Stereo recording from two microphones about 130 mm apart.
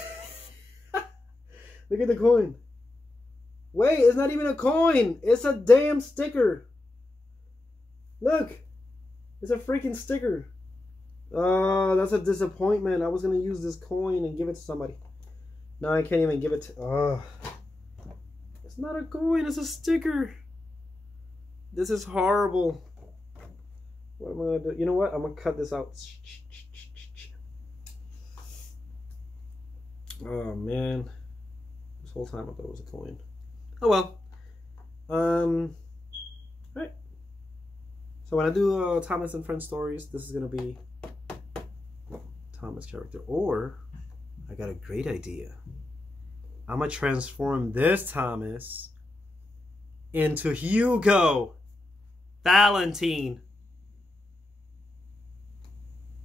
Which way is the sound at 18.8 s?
5° left (ahead or behind).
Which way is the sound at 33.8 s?
Centre (ahead or behind).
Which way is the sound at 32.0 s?
5° left (ahead or behind).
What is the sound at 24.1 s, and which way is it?
A man's voice, centre (ahead or behind).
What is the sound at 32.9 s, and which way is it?
Speech, 30° left (ahead or behind).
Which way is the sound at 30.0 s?
5° left (ahead or behind).